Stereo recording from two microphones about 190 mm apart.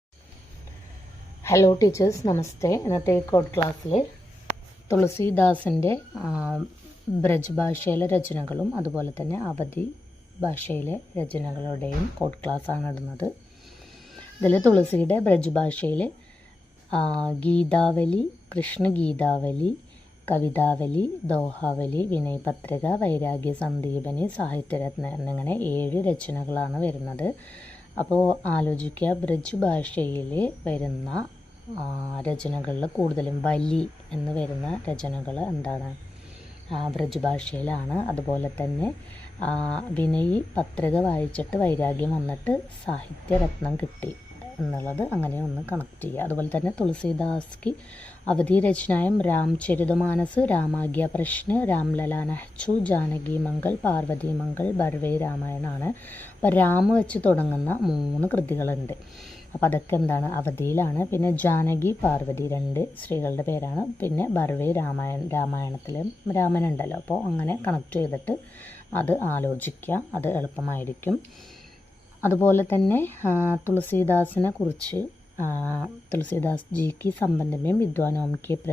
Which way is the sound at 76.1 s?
10° left (ahead or behind).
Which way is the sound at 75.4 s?
15° right (ahead or behind).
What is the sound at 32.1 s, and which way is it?
Speech, 5° left (ahead or behind).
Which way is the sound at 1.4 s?
15° left (ahead or behind).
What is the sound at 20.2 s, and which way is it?
Speech, 10° left (ahead or behind).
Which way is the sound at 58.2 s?
10° left (ahead or behind).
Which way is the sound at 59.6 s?
10° left (ahead or behind).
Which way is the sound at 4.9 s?
15° left (ahead or behind).